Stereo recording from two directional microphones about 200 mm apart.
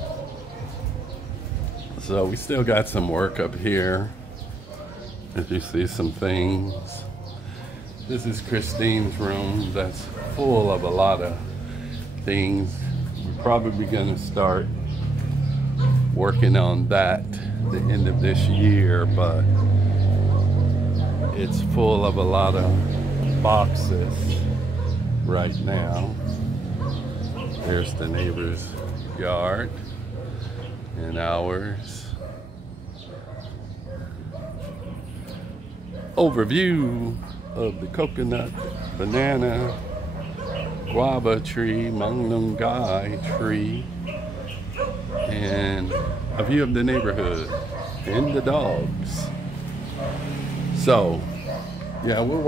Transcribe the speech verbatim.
So we still got some work up here. As you see, some things. This is Christine's room that's full of a lot of things. We're probably gonna start working on that the end of this year, but it's full of a lot of boxes right now. There's the neighbor's yard and ours. Overview of the coconut, banana, guava tree, mangnongai tree, and a view of the neighborhood and the dogs. So, yeah, we're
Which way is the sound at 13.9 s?
20° right (ahead or behind).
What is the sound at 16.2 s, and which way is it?
Speech, 5° right (ahead or behind).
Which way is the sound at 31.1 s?
5° left (ahead or behind).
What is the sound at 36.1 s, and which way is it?
Speech, centre (ahead or behind).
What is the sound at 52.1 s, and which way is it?
Speech, 20° left (ahead or behind).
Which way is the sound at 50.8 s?
Centre (ahead or behind).